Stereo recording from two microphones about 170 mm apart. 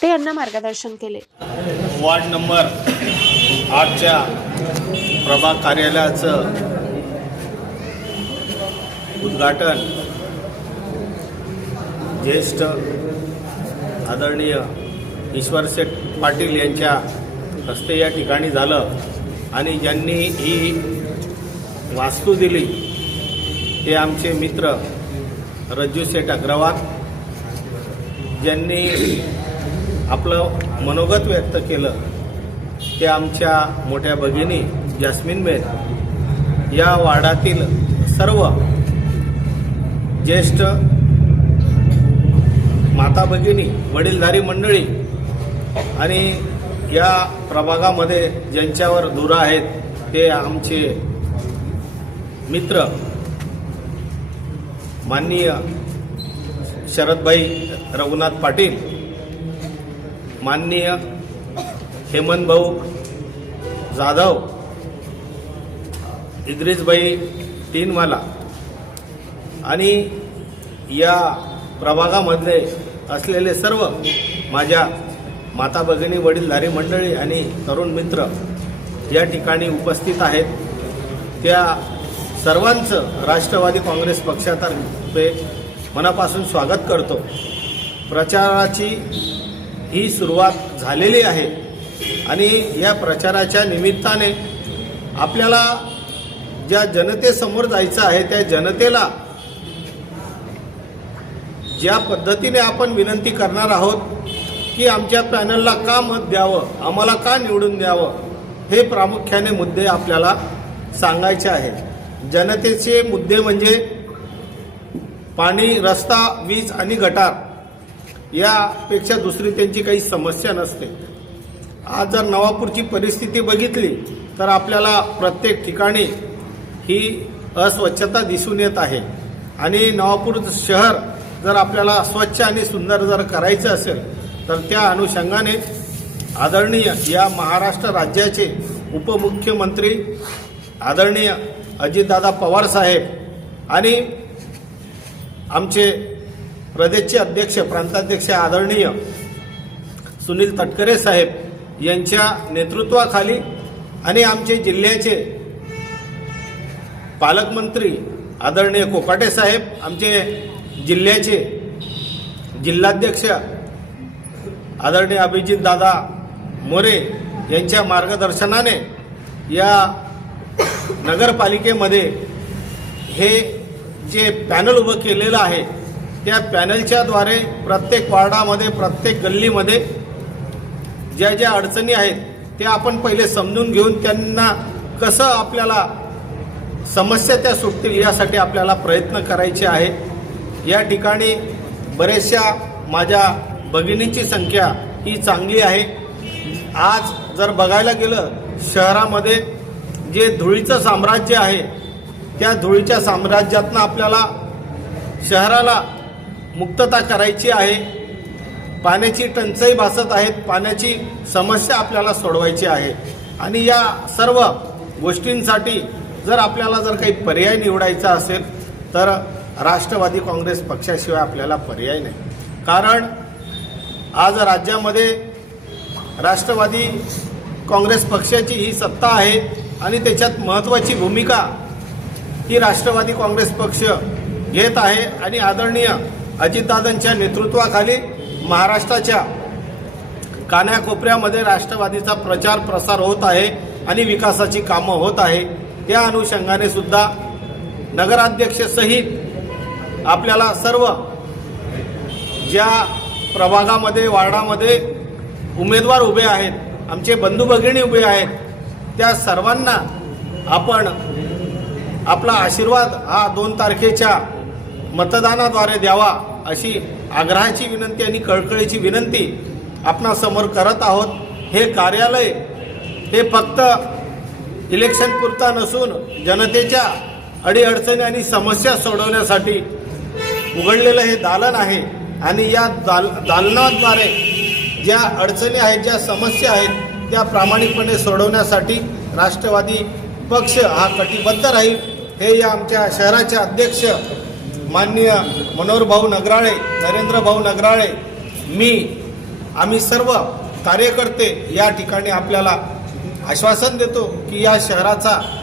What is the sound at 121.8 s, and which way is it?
A man's voice, 10° left (ahead or behind).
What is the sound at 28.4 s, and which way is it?
A man's voice, 15° left (ahead or behind).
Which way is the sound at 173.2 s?
15° left (ahead or behind).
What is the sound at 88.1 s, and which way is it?
A man's voice, 15° left (ahead or behind).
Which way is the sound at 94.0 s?
15° left (ahead or behind).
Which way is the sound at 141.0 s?
15° left (ahead or behind).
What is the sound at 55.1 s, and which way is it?
A man's voice, 15° left (ahead or behind).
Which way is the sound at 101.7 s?
15° left (ahead or behind).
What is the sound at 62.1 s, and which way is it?
A man's voice, 10° left (ahead or behind).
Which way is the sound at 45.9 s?
15° left (ahead or behind).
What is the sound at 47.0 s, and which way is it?
A man's voice, 15° left (ahead or behind).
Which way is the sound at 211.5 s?
10° left (ahead or behind).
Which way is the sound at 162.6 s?
15° left (ahead or behind).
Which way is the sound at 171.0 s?
10° left (ahead or behind).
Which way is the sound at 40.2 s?
10° left (ahead or behind).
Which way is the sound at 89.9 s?
10° left (ahead or behind).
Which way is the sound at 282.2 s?
15° left (ahead or behind).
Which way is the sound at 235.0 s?
10° left (ahead or behind).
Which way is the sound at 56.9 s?
15° left (ahead or behind).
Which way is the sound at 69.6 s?
15° left (ahead or behind).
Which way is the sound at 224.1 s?
10° left (ahead or behind).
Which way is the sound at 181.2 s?
10° left (ahead or behind).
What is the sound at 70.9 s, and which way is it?
A man's voice, 15° left (ahead or behind).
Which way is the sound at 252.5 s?
10° left (ahead or behind).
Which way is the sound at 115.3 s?
15° left (ahead or behind).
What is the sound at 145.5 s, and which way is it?
A man's voice, 10° left (ahead or behind).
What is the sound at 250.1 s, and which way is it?
A man's voice, 15° left (ahead or behind).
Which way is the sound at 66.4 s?
10° left (ahead or behind).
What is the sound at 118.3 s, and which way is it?
A man's voice, 15° left (ahead or behind).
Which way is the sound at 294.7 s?
25° left (ahead or behind).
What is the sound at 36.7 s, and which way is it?
A man's voice, 10° left (ahead or behind).